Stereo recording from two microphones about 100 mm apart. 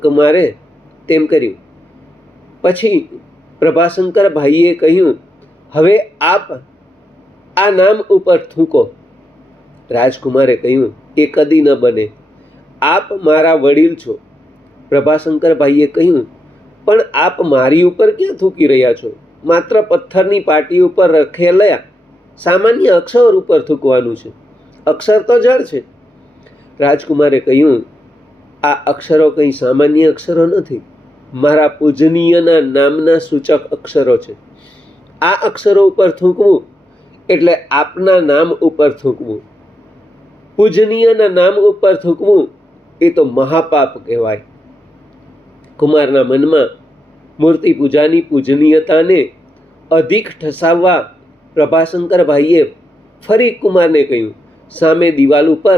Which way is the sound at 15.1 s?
15° left (ahead or behind).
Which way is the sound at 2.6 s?
15° left (ahead or behind).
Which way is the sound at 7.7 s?
15° left (ahead or behind).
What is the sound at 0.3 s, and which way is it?
Speech, 15° left (ahead or behind).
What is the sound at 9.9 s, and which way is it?
Speech, 20° left (ahead or behind).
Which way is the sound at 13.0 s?
15° left (ahead or behind).